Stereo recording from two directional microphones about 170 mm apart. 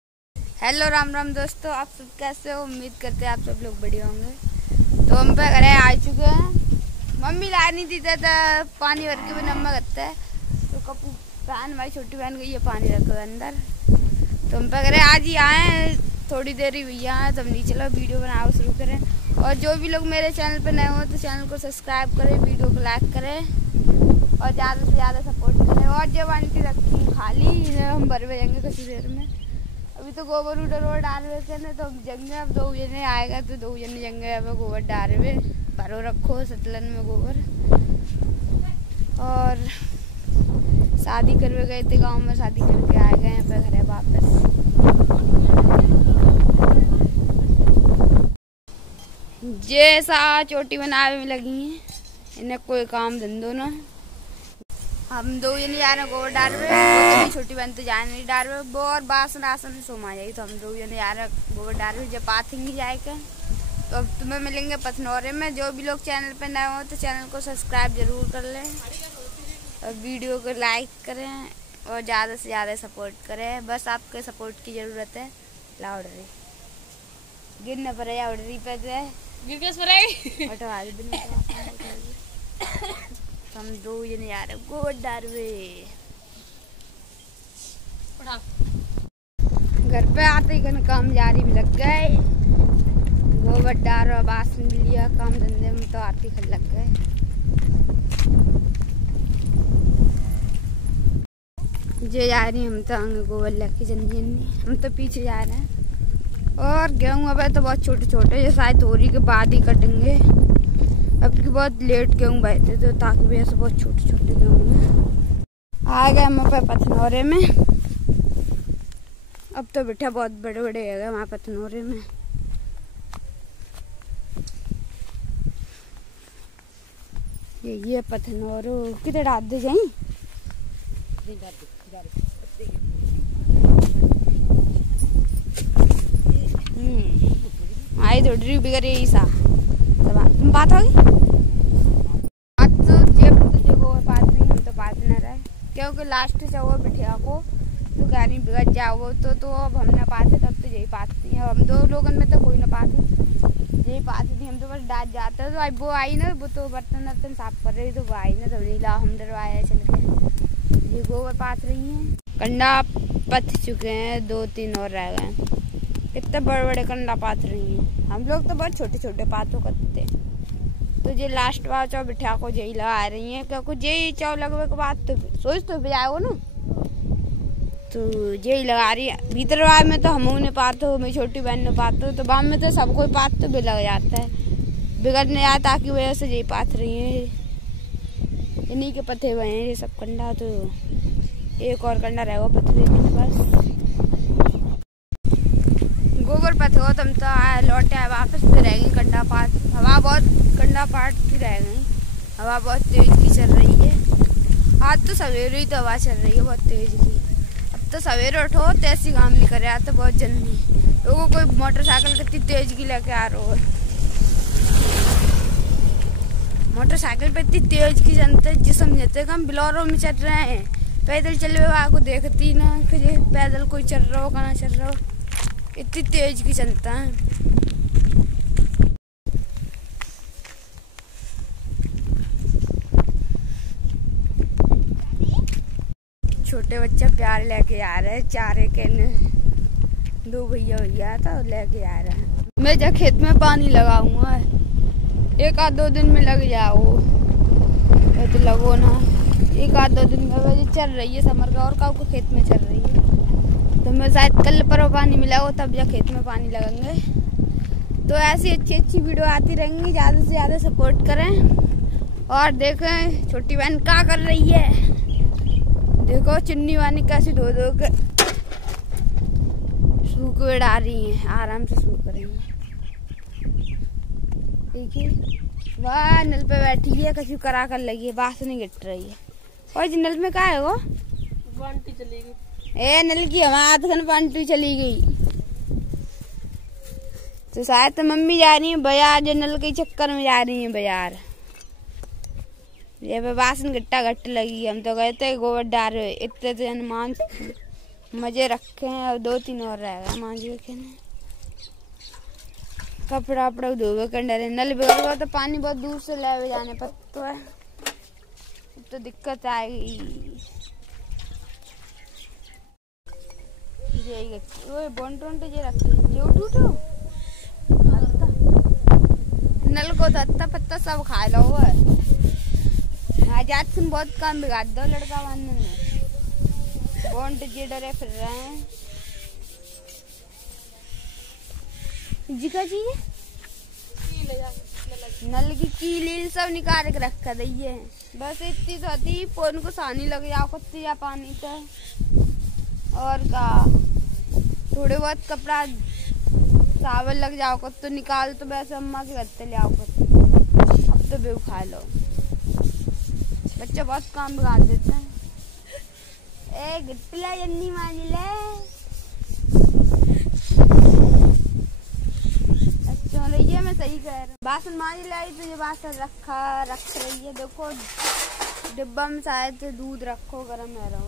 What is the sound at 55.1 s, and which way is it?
Speech, 10° right (ahead or behind).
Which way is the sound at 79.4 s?
50° left (ahead or behind).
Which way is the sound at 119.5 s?
10° left (ahead or behind).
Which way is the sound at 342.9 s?
Centre (ahead or behind).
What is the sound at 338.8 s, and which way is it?
Speech, centre (ahead or behind).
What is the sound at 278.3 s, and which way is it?
A woman's voice, centre (ahead or behind).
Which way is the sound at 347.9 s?
Centre (ahead or behind).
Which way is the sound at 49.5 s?
5° left (ahead or behind).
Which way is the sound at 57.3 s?
5° right (ahead or behind).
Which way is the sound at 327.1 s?
Centre (ahead or behind).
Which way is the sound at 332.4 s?
5° left (ahead or behind).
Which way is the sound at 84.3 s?
5° right (ahead or behind).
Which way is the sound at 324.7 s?
Centre (ahead or behind).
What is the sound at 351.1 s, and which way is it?
Speech, 5° left (ahead or behind).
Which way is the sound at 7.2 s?
Centre (ahead or behind).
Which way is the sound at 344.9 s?
5° right (ahead or behind).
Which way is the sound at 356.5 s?
10° right (ahead or behind).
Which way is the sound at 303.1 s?
5° left (ahead or behind).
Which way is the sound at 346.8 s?
5° left (ahead or behind).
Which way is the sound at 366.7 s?
15° left (ahead or behind).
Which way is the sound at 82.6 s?
25° left (ahead or behind).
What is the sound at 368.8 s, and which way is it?
A child's voice, 10° right (ahead or behind).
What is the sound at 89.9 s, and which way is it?
Speech, 5° left (ahead or behind).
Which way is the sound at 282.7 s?
15° left (ahead or behind).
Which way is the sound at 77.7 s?
Centre (ahead or behind).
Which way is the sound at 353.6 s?
5° right (ahead or behind).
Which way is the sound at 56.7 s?
25° left (ahead or behind).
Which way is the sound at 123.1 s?
5° right (ahead or behind).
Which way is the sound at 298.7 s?
10° right (ahead or behind).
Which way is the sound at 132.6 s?
65° left (ahead or behind).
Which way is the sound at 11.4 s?
10° right (ahead or behind).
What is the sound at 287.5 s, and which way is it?
Speech, 15° left (ahead or behind).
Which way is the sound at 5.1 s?
5° right (ahead or behind).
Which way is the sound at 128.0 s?
35° left (ahead or behind).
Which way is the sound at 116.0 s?
20° left (ahead or behind).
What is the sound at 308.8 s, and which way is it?
Speech, centre (ahead or behind).